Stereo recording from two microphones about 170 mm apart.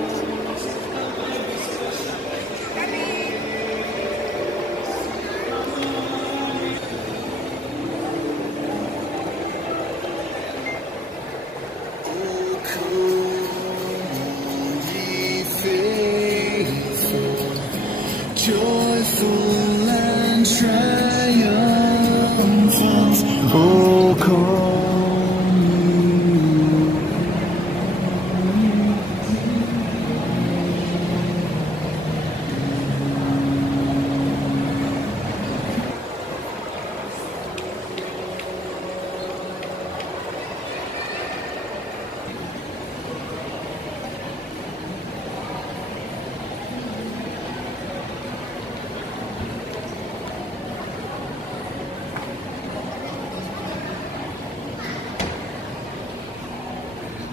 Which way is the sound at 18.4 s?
60° right (ahead or behind).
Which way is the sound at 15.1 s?
70° right (ahead or behind).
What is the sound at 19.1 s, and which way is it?
Music, 60° right (ahead or behind).